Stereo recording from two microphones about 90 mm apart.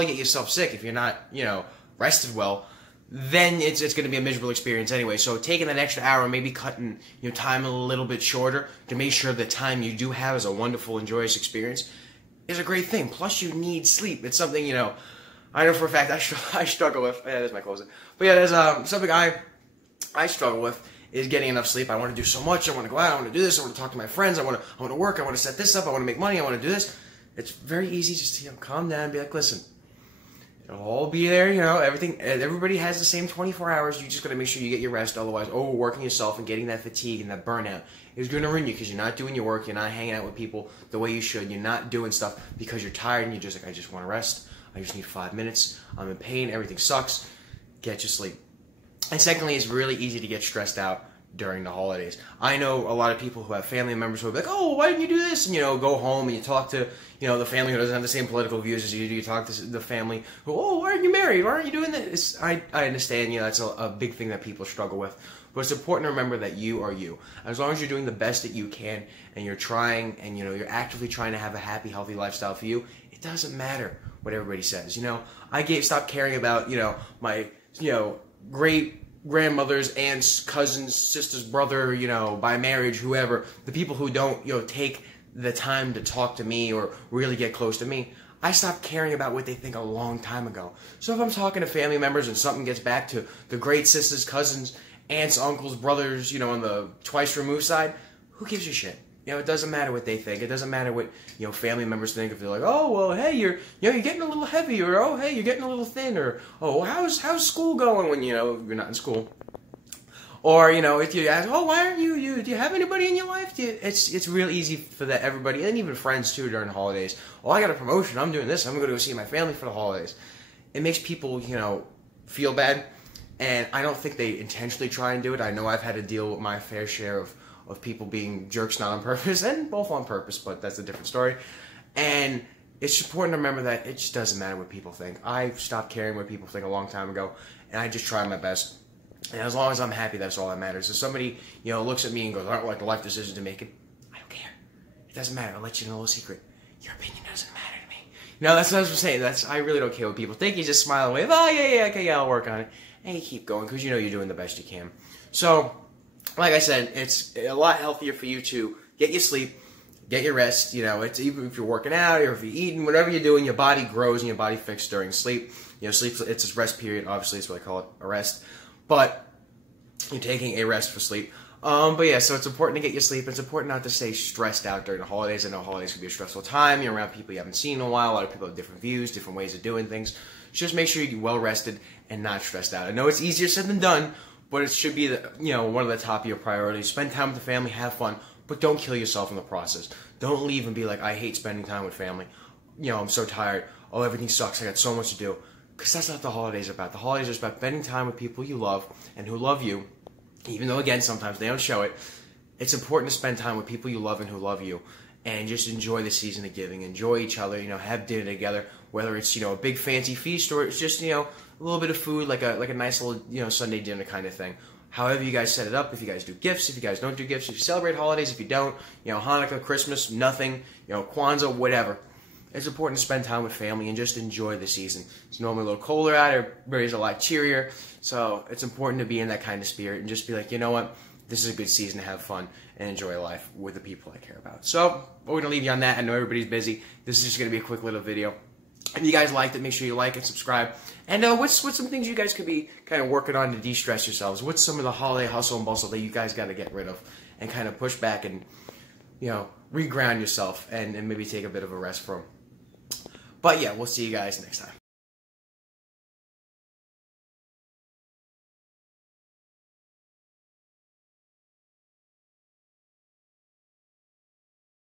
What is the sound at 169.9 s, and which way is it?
Speech, 20° right (ahead or behind).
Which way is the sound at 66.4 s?
5° right (ahead or behind).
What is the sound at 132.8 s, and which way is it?
Speech, 25° right (ahead or behind).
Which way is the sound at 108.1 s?
5° right (ahead or behind).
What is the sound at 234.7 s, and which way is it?
Speech, 10° right (ahead or behind).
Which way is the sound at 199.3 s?
20° right (ahead or behind).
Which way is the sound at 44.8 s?
15° right (ahead or behind).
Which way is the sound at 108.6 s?
20° right (ahead or behind).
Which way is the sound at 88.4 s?
20° right (ahead or behind).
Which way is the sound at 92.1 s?
20° right (ahead or behind).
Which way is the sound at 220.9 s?
15° right (ahead or behind).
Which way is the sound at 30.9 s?
20° right (ahead or behind).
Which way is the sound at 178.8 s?
25° right (ahead or behind).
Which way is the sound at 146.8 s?
30° right (ahead or behind).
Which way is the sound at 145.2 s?
15° right (ahead or behind).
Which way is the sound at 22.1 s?
20° right (ahead or behind).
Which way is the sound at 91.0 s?
30° right (ahead or behind).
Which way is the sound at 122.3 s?
5° right (ahead or behind).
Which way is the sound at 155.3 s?
25° right (ahead or behind).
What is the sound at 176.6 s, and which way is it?
Speech, 10° right (ahead or behind).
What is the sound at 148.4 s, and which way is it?
Speech, 10° right (ahead or behind).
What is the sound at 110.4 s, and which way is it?
Speech, 15° right (ahead or behind).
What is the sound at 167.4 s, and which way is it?
Speech, 30° right (ahead or behind).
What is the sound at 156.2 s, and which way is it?
A man's voice, 15° right (ahead or behind).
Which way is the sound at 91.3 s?
20° right (ahead or behind).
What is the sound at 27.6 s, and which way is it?
Speech, 10° right (ahead or behind).